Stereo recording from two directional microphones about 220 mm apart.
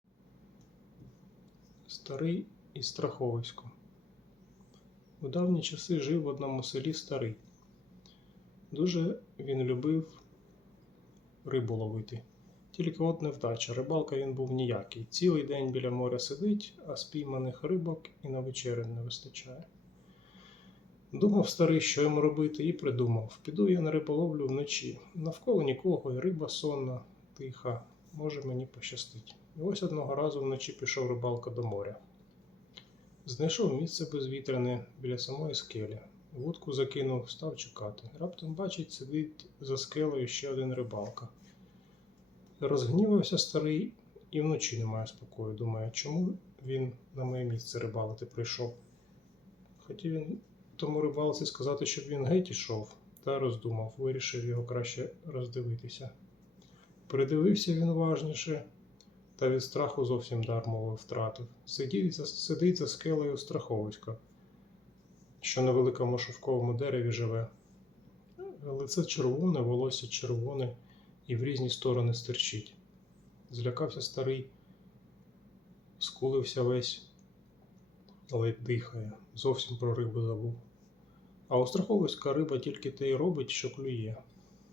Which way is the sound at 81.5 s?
25° left (ahead or behind).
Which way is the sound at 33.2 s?
25° left (ahead or behind).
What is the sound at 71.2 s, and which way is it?
Speech, 25° left (ahead or behind).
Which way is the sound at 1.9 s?
25° left (ahead or behind).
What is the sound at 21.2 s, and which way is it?
Speech, 25° left (ahead or behind).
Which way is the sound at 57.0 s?
25° left (ahead or behind).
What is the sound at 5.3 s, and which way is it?
Speech, 30° left (ahead or behind).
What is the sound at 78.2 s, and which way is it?
Speech, 30° left (ahead or behind).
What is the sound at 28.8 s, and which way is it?
Speech, 25° left (ahead or behind).